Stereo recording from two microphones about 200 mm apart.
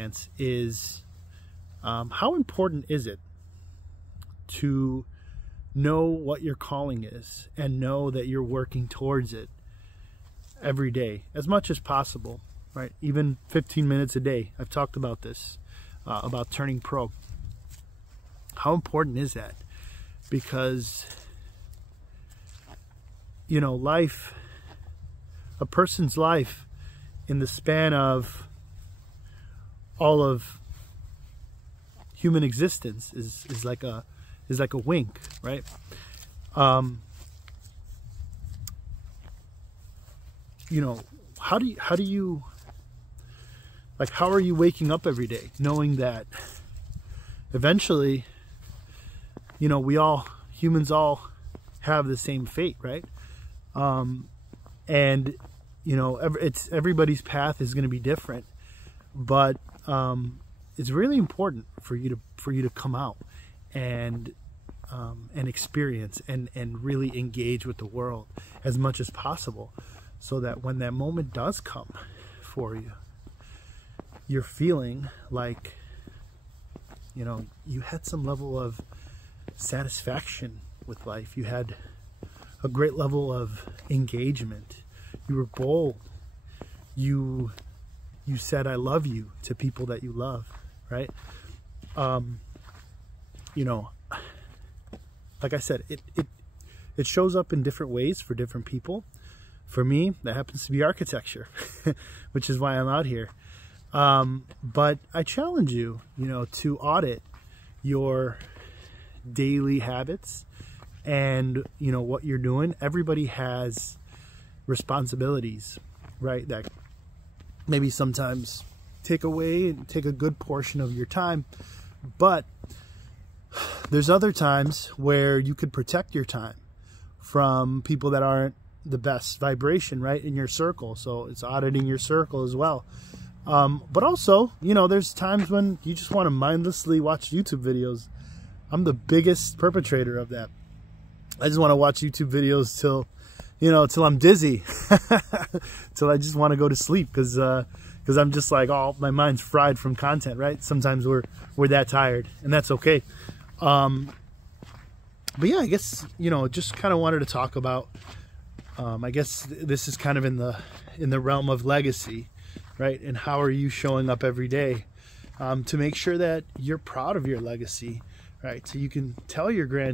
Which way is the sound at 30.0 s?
5° right (ahead or behind).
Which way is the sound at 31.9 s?
10° right (ahead or behind).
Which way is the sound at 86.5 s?
10° right (ahead or behind).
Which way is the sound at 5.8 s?
10° right (ahead or behind).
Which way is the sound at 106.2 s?
10° right (ahead or behind).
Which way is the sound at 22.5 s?
10° right (ahead or behind).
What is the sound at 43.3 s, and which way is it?
Speech, 10° right (ahead or behind).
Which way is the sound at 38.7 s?
15° right (ahead or behind).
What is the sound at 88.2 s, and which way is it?
Speech, 10° right (ahead or behind).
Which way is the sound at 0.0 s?
5° right (ahead or behind).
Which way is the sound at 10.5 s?
10° right (ahead or behind).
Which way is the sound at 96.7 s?
15° right (ahead or behind).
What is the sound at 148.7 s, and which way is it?
Speech, 10° right (ahead or behind).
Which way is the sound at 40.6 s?
5° right (ahead or behind).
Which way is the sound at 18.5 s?
5° right (ahead or behind).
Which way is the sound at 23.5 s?
10° right (ahead or behind).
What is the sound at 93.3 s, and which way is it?
Walk, 10° right (ahead or behind).